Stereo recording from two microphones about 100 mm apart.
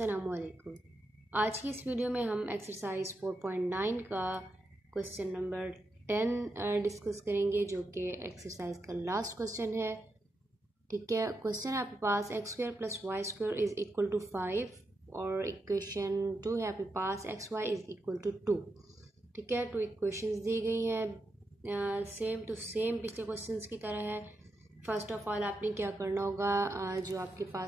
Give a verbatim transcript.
अस्सलामुअलैकुम। आज की इस वीडियो में हम एक्सरसाइज फोर पॉइंट नाइन का क्वेश्चन नंबर टेन डिस्कस करेंगे, जो कि एक्सरसाइज का लास्ट क्वेश्चन है। ठीक है, क्वेश्चन है आपके पास x square plus Y square is equal to five, और इक्वेशन टू है आपके पास x Y is equal to to. ठीक है, टू इक्वेशंस दी गई हैं, सेम टू सेम पिछले क्वेश्चंस की तरह है। फर्स्ट ऑफ ऑल आपने क्या करना होगा, uh, जो आपके पास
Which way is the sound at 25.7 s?
30° right (ahead or behind).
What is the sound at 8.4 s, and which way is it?
A woman's voice, 35° right (ahead or behind).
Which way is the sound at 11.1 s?
30° right (ahead or behind).